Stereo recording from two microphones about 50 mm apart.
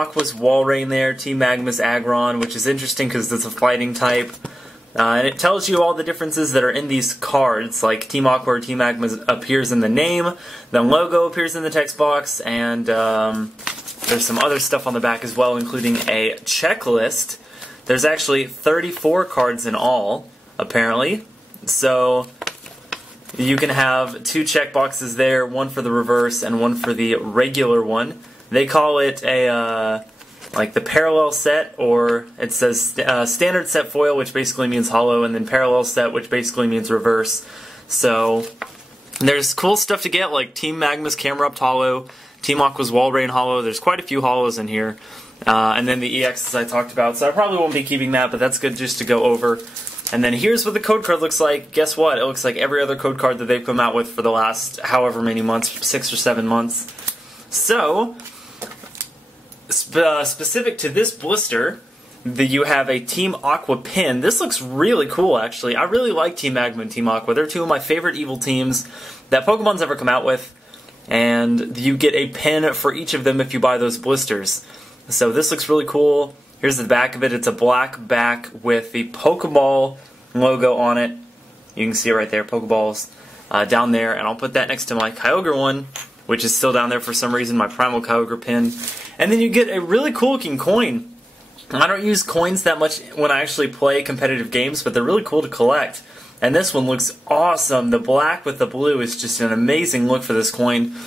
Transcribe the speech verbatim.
Aqua's Walrein there, Team Magma's Aggron, which is interesting because it's a fighting type. Uh, and it tells you all the differences that are in these cards, like Team Aqua or Team Magma appears in the name, the logo appears in the text box, and um, there's some other stuff on the back as well, including a checklist. There's actually thirty-four cards in all, apparently. So you can have two check boxes there, one for the reverse and one for the regular one. They call it a uh, like the parallel set, or it says uh, standard set foil, which basically means hollow, and then parallel set, which basically means reverse. So there's cool stuff to get, like Team Magma's Camerupt hollow, Team Aqua's Walrein hollow. There's quite a few hollows in here. Uh, and then the E Xs I talked about, so I probably won't be keeping that, but that's good just to go over. And then here's what the code card looks like. Guess what? It looks like every other code card that they've come out with for the last however many months, six or seven months. So, sp uh, specific to this blister, the, you have a Team Aqua pin. This looks really cool, actually. I really like Team Magma and Team Aqua. They're two of my favorite evil teams that Pokemon's ever come out with. And you get a pin for each of them if you buy those blisters. So this looks really cool. Here's the back of it. It's a black back with the Pokeball logo on it. You can see it right there, Pokeballs uh, down there. And I'll put that next to my Kyogre one, which is still down there for some reason, my Primal Kyogre pin. And then you get a really cool looking coin. I don't use coins that much when I actually play competitive games, but they're really cool to collect. And this one looks awesome. The black with the blue is just an amazing look for this coin.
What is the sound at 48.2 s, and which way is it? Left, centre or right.
Speech, centre.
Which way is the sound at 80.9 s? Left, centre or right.
Centre.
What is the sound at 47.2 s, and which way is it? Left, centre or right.
Speech, right.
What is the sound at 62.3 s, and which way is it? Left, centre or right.
Speech, centre.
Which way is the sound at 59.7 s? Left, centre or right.
Centre.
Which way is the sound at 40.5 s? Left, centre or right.
Centre.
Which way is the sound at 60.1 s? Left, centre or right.
Centre.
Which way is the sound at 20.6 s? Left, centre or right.
Centre.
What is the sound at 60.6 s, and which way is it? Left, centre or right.
Speech, left.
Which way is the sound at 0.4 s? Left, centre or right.
Centre.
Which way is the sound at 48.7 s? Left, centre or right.
Centre.